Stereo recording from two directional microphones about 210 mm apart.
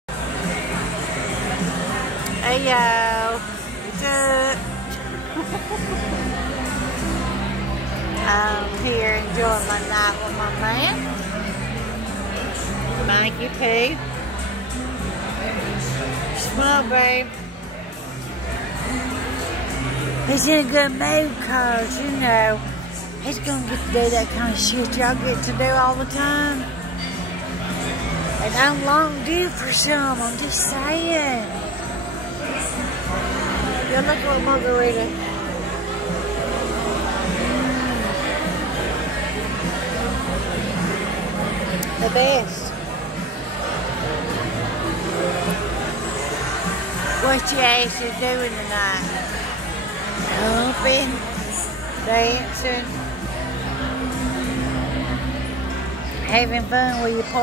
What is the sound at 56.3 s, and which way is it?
A woman's voice, 10° left (ahead or behind).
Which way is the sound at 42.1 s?
35° left (ahead or behind).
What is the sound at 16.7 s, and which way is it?
Speech, 30° left (ahead or behind).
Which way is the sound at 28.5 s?
5° left (ahead or behind).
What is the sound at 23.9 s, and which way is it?
A woman's voice, 15° left (ahead or behind).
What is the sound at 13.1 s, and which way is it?
Speech, 30° left (ahead or behind).